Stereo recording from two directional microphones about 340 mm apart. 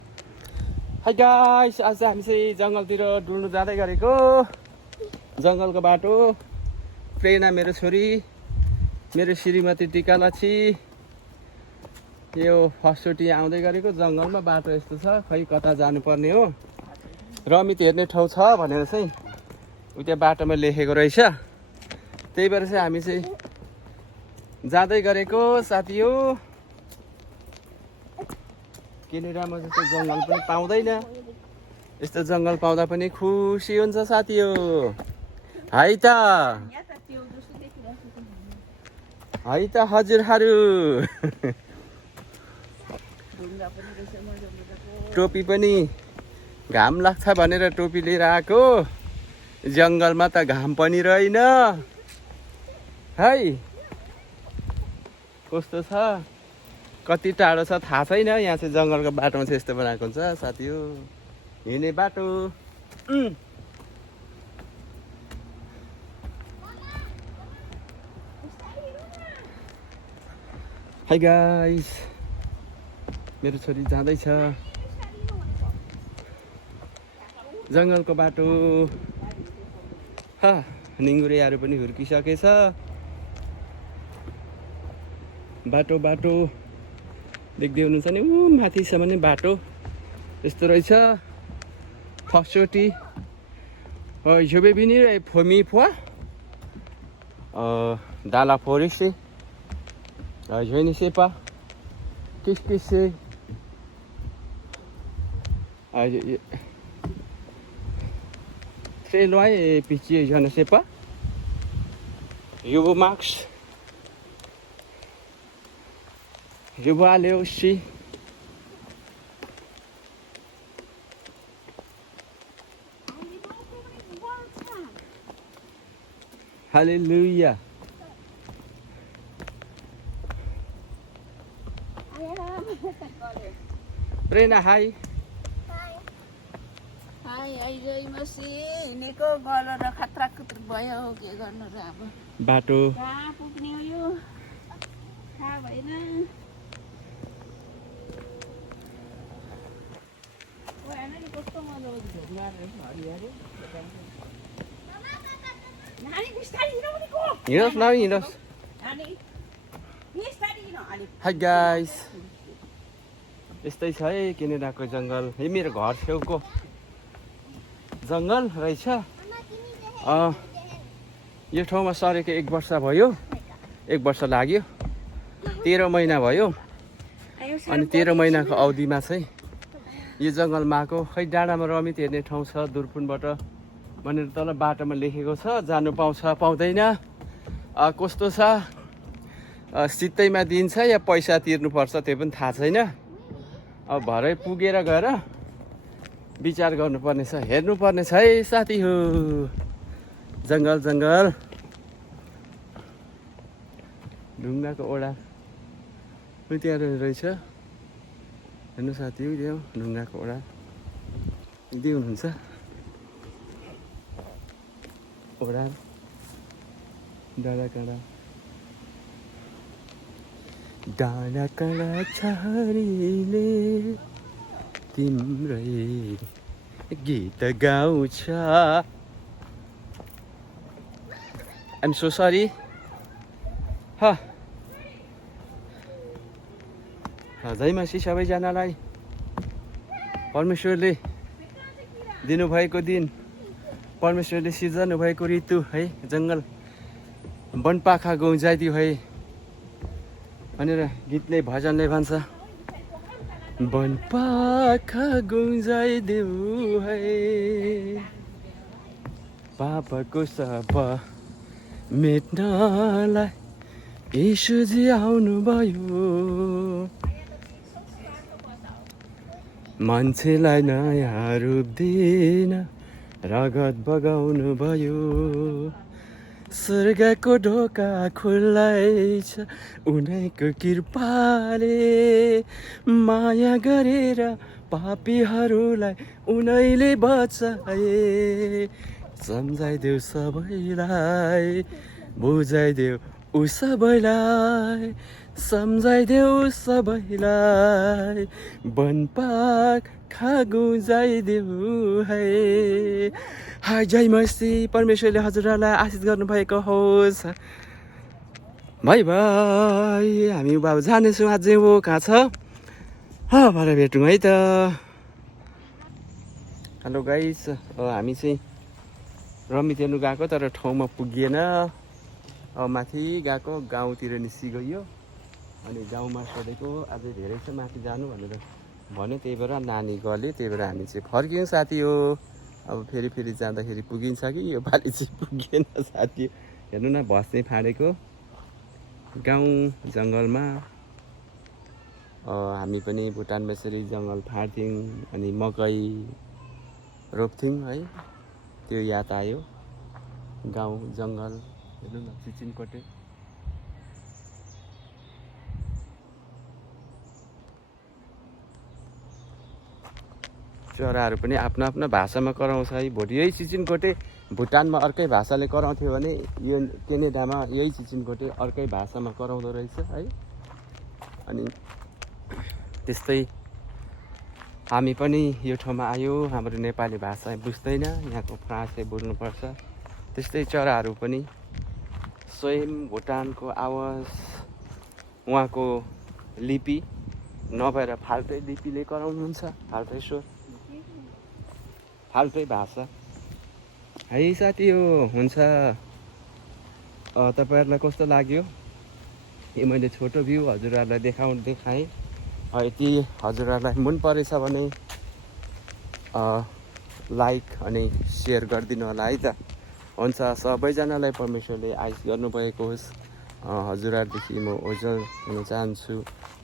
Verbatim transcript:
Hi guys, आज हामी चाहिँ जंगलतिर डुल्नु जाँदै गरेको। जंगलको बाटो। प्रेरणा मेरो छोरी, मेरो श्रीमती टिका लच्छी। यो फर्स्टचोटि आउँदै गरेको। जंगलमा बाटो यस्तो छ, खै कता जानुपर्ने हो। रमित हेर्ने ठाउँ छ भनेर चाहिँ उता बाटोमा लेखेको रहेछ। त्यही भएर चाहिँ हामी चाहिँ जाँदै गरेको साथी हो। केनेडामा जस्तो जंगल पनि पाउँदैन। यस्तो जंगल पाउँदा पनि खुसी हुन्छ साथी हो। है त है त हजुरहरू। टोपी पनि घाम लाग्छ भनेर टोपी लिएर आएको। जंगलमा त घाम पनि रहेन है। कस्तो छ, कति टाढो छ थाहा छैन। यहाँ चाहिँ जंगलको बाटोमा चाहिँ यस्तो बनाएको हुन्छ साथी हो। हिँड्ने बाटो। हाय गाइस, मेरो छोरी जाँदैछ जंगलको बाटो। हा, निङ्गुरेहरू पनि हुर्किसकेछ। बाटो बाटो देख्दै हुनुहुन्छ नि, ऊ माथिसम्म नै बाटो यस्तो रहेछ। फर्स्टचोटि यो बेबी नि फोमी फुवा डाला फोरेस्टे yo ne sais pas qu'est-ce que c'est. Ah, je, je... très loin et petit, je ne sais pas. Je vous marche. Je vais aller aussi. Hallelujah. Prena, hi. Hi. Hi, अहिले मसी हिँडेको गलो र खतरा खतर भयो। के गर्नु र अब बाटो कहाँ पुग्ने हो यो थाहा भएन। ओएन नि कस्तो मजा आउँछ ढुङ्गा रहेछ हरिहरि। नानी बिस्तारै हिँड्नु नि को। हिँड्नुस् न हिँड्नुस्। नानी बिस्तारै हिँड्नु अलि। हाय गाइस, यस्तै छ है केनेडाको जंगल। यो मेरो घर छेउको जंगल रहेछ। अ यो ठाउँमा सरेको एक वर्ष भयो। एक वर्ष लाग्यो। तेह्र महिना भयो। अनि तेह्र महिनाको अवधिमा चाहिँ यो जंगलमा आएको। खै डाँडामा रमित हेर्ने ठाउँ छ दुर्पिनबाट भनेर तल बाटोमा लेखेको छ। जानु पाउँछ पाउँदैन कस्तो छ, सित्तैमा दिन्छ या पैसा तिर्नुपर्छ त्यो पनि थाहा छैन। अब भरै पुगेर गएर विचार गर्नुपर्ने छ, हेर्नुपर्ने छ है साथी हो। जंगल जंगल ढुङ्गाको ओडा पनि त्यहाँ रहेछ। हेर्नु साथी हो, त्यो ढुङ्गाको ओडा दिदै हुनुहुन्छ। Orar, Dara Kara. डाँडा काँडा छहारीले तिम्रै गीत गाउँछ. I'm so sorry. Ha. जय मसी सबैजनालाई परमेश्वरले दिनुभएको दिन, परमेश्वरले सिर्जनु भएको ऋतु है, जङ्गल वनपाखा गौँजाइदियो है भनेर गीतले भजनले भन्छ. वनपाखा गौँजाइदेऊ है, पापको सब मेट्नलाई येशूजी आउनुभयो. मान्छेलाई नयाँ रूप दिन रगत बगाउनु भयो. स्वर्गको ढोका खुल्लै छ उनैको कृपाले. माया गरेर पापीहरूलाई उनैले बचाए. सम्झाइदेऊ सबैलाई, बुझाइदेऊ ऊ सबैलाई, सम्झाइदेऊ सबैलाई. वनपाखा गौँजाइदेऊ है. हाय जय मसी. परमेश्वरले हजुरहरूलाई आशिष गर्नुभएको होस्. By by. हामी बाबु जानेछौँ. अझै हो कहाँ छ ह भरे भेटौँ है त. हेलो गाइस, हामी चाहिँ रमित हेर्नु गएको तर ठाउँमा पुगिएन. अब माथि गएको गाउँतिर निस्किगयो. अनि गाउँमा सोधेको अझै धेरै छ माथि जानु भनेर भन्यो. त्यही भएर नानी गले, त्यही भएर हामी चाहिँ फर्क्यौँ साथी हो. अब फेरि फेरि जाँदाखेरि पुगिन्छ कि यो पालि चाहिँ पुगेन साथी. हेर्नु न बस चाहिँ फाँडेको गाउँ जङ्गलमा. हामी पनि भुटानमा यसरी जङ्गल फाँड्थ्यौँ अनि मकै रोप्थ्यौँ है. त्यो याद आयो. गाउँ जङ्गल हेर्नु न चिचिनकोटे. चराहरू पनि आफ्नो आफ्नो भाषामा कराउँछ है. भोलि यही चिचिनकोटे भुटानमा अर्कै भाषाले कराउँथ्यो भने यो क्यानाडामा यही चिचिनकोटे अर्कै भाषामा कराउँदो रहेछ है. अनि त्यस्तै हामी पनि यो ठाउँमा आयो. हाम्रो नेपाली भाषा बुझ्दैन, यहाँको फ्रान्सै बोल्नुपर्छ. त्यस्तै चराहरू पनि स्वयं भुटानको आवाज, उहाँको लिपि नभएर फाल्टै लिपिले कराउनुहुन्छ. फाल्टै स्वर, फाल्टै भाषा है साथी हो. हुन्छ, तपाईँहरूलाई कस्तो लाग्यो यो मैले छोटो भ्यू हजुरहरूलाई देखाउनु देखाएँ. यदि हजुरहरूलाई मन परेछ भने लाइक अनि सेयर गरिदिनु होला है त. हुन्छ, सबैजनालाई परमेश्वरले आशिष गर्नुभएको होस्. हजुरहरूदेखि म ओझल हुन चाहन्छु.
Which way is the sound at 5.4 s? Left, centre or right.
Centre.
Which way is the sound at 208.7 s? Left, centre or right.
Centre.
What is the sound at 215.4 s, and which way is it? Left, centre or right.
Speech, right.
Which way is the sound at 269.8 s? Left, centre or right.
Centre.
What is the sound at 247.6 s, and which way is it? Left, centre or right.
Speech, centre.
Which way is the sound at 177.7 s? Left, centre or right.
Centre.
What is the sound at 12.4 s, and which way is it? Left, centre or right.
Speech, right.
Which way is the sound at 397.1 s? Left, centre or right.
Right.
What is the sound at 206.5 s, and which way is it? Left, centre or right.
Speech, centre.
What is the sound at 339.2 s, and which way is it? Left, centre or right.
Speech, right.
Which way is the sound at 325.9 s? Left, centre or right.
Right.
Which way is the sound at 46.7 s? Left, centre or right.
Centre.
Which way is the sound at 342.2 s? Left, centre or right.
Centre.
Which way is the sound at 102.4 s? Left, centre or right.
Centre.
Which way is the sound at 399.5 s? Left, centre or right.
Right.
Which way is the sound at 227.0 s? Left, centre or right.
Centre.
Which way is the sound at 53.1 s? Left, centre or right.
Centre.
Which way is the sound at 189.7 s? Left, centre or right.
Centre.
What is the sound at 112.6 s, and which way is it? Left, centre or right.
Speech, centre.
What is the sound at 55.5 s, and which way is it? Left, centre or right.
Speech, centre.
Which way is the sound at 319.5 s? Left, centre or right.
Centre.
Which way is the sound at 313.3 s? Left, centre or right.
Centre.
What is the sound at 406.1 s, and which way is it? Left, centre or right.
Speech, centre.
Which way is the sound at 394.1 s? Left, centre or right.
Right.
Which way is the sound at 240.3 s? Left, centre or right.
Centre.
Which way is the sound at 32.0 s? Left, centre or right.
Centre.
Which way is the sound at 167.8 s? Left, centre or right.
Centre.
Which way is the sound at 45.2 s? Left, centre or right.
Centre.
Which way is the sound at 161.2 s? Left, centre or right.
Centre.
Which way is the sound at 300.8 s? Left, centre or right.
Centre.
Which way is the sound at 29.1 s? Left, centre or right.
Centre.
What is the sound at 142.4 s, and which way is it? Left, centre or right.
Speech, right.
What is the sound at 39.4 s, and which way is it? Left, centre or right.
Speech, centre.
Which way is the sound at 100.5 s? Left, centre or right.
Centre.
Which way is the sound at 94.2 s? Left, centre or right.
Right.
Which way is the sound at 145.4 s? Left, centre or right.
Left.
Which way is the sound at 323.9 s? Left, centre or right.
Centre.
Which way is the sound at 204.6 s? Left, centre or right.
Centre.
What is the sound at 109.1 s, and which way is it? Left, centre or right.
Speech, right.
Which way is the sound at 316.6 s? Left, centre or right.
Centre.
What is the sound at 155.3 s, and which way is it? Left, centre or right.
Children playing, right.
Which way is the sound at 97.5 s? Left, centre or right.
Centre.